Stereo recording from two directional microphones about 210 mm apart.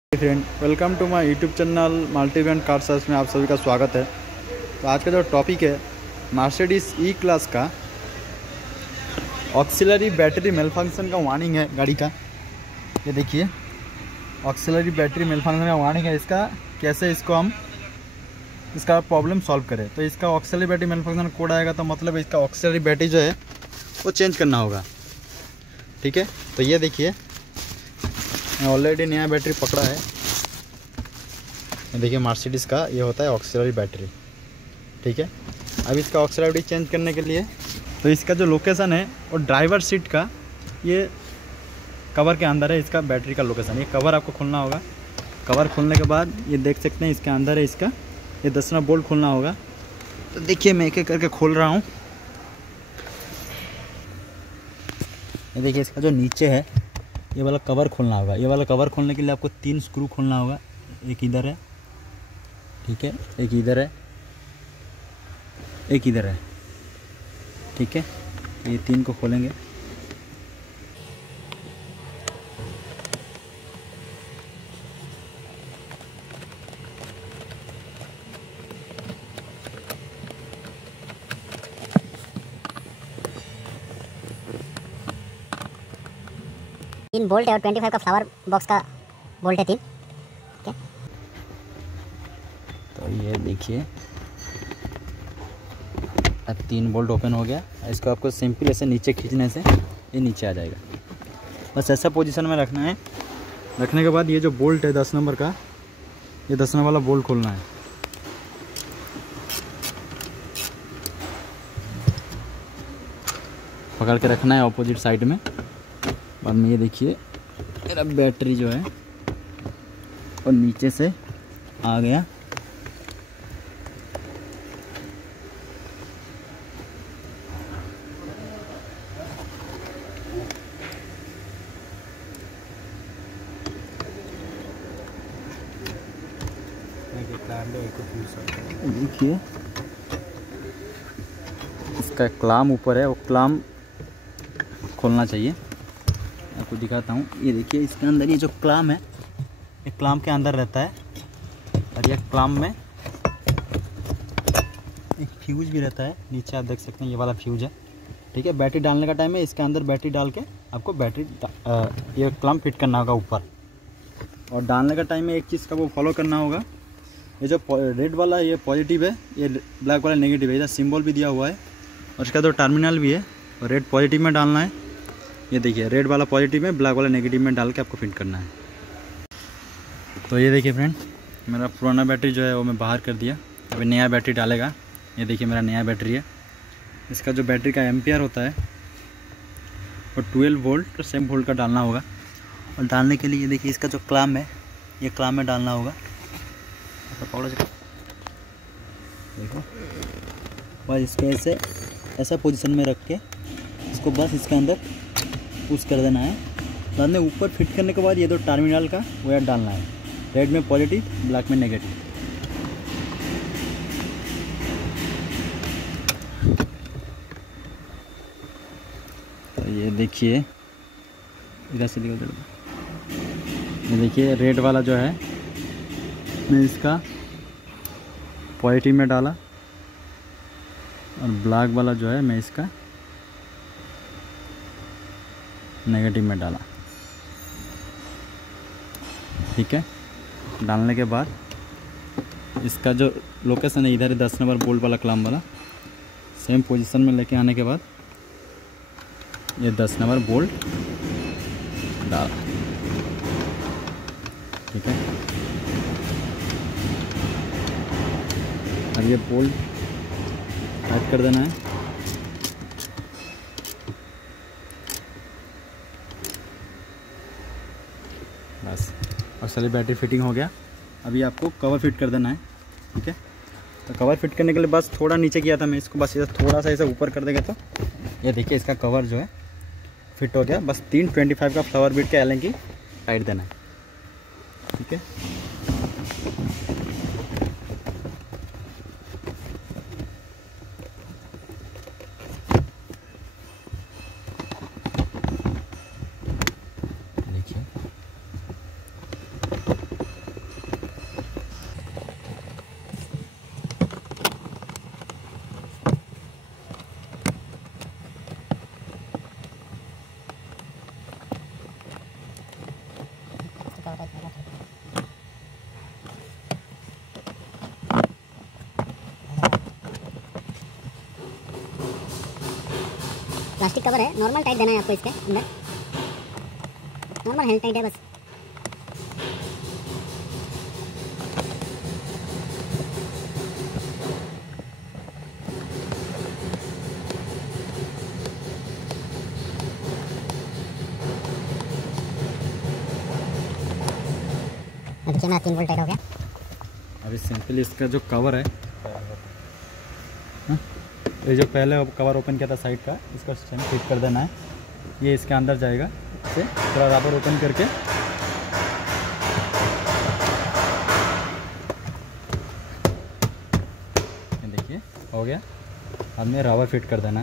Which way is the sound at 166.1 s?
15° right (ahead or behind).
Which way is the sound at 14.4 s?
5° right (ahead or behind).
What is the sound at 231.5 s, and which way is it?
Speech, 20° left (ahead or behind).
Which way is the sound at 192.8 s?
15° left (ahead or behind).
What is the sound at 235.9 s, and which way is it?
Speech, 20° left (ahead or behind).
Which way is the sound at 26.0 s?
5° left (ahead or behind).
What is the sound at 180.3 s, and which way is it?
Speech, centre (ahead or behind).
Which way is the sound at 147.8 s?
40° left (ahead or behind).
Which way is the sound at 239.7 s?
25° left (ahead or behind).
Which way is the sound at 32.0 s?
5° left (ahead or behind).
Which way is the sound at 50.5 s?
Centre (ahead or behind).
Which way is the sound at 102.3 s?
Centre (ahead or behind).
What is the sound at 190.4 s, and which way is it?
Speech, 5° right (ahead or behind).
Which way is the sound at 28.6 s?
15° left (ahead or behind).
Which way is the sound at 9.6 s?
25° left (ahead or behind).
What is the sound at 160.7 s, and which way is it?
Speech, 35° left (ahead or behind).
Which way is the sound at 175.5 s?
15° right (ahead or behind).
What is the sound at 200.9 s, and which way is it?
Speech, 35° left (ahead or behind).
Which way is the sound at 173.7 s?
10° left (ahead or behind).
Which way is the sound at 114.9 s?
30° left (ahead or behind).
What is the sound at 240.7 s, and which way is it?
Speech, 10° left (ahead or behind).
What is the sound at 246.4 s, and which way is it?
Speech, 40° left (ahead or behind).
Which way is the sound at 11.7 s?
35° left (ahead or behind).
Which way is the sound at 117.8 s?
40° left (ahead or behind).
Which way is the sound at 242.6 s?
30° left (ahead or behind).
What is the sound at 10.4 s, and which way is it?
Speech, 15° left (ahead or behind).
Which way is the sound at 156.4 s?
30° left (ahead or behind).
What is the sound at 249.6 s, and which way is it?
Speech, 25° left (ahead or behind).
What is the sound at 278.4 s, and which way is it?
Speech, 15° left (ahead or behind).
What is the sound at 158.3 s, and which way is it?
Speech, 40° left (ahead or behind).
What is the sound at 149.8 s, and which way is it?
Speech, 35° left (ahead or behind).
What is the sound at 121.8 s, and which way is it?
Speech, 35° left (ahead or behind).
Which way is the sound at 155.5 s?
50° left (ahead or behind).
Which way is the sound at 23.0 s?
5° left (ahead or behind).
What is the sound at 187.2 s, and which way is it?
Speech, 10° right (ahead or behind).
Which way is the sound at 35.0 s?
5° right (ahead or behind).